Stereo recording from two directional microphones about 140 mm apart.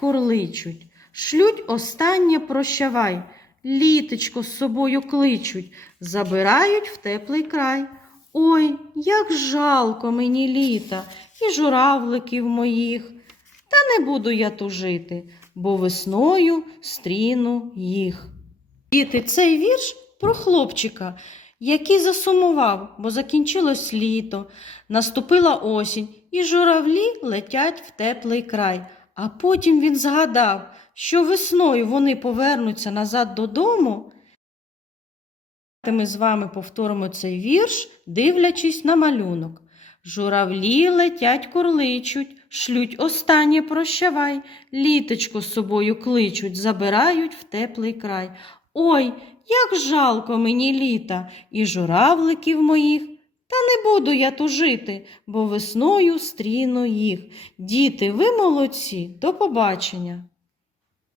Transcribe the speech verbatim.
курличуть, шлють останнє прощавай, літечко з собою кличуть, забирають в теплий край. Ой, як жалко мені літа і журавликів моїх, та не буду я тужити, бо весною стріну їх. Діти, цей вірш про хлопчика, який засумував, бо закінчилось літо, наступила осінь, і журавлі летять в теплий край. А потім він згадав, що весною вони повернуться назад додому. Ми з вами повторимо цей вірш, дивлячись на малюнок. Журавлі летять курличуть, шлють останнє прощавай, літечко з собою кличуть, забирають в теплий край. Ой, як жалко мені літа і журавликів моїх, та не буду я тужити, бо весною стріну їх. Діти, ви молодці, до побачення!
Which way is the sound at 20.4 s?
60° left (ahead or behind).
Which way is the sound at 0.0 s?
25° left (ahead or behind).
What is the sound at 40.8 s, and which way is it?
Speech, 55° left (ahead or behind).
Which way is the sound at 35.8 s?
60° left (ahead or behind).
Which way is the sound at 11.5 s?
40° left (ahead or behind).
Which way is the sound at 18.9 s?
85° left.